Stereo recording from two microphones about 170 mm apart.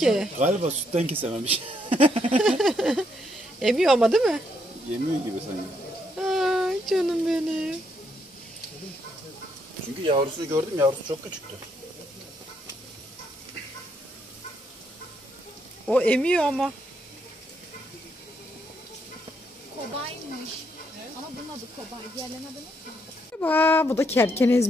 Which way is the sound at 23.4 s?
10° left (ahead or behind).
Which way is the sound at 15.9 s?
10° left (ahead or behind).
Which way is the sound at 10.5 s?
20° right (ahead or behind).